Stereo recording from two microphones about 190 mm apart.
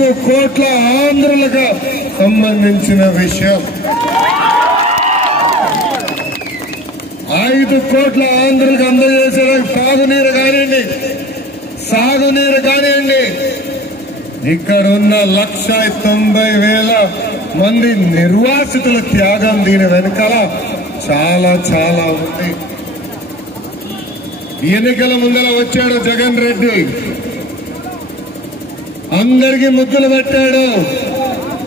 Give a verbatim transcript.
కోట్ల ఆంధ్రులకు సంబంధించిన విషయం. ఐదు కోట్ల ఆంధ్రులకు అందజేసేందుకు తాగునీరు కానివ్వండి, సాగునీరు కానివ్వండి, ఇక్కడ ఉన్న లక్ష తొంభై వేల మంది నిర్వాసితుల త్యాగం దీని వెనకాల చాలా చాలా ఉంది. ఎన్నికల ముందర వచ్చాడు జగన్ రెడ్డి, అందరికీ ముద్దులు పెట్టాడు.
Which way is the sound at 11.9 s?
60° left (ahead or behind).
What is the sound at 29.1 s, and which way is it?
A man's voice, 55° left (ahead or behind).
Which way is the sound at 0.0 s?
50° left (ahead or behind).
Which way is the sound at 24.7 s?
55° left (ahead or behind).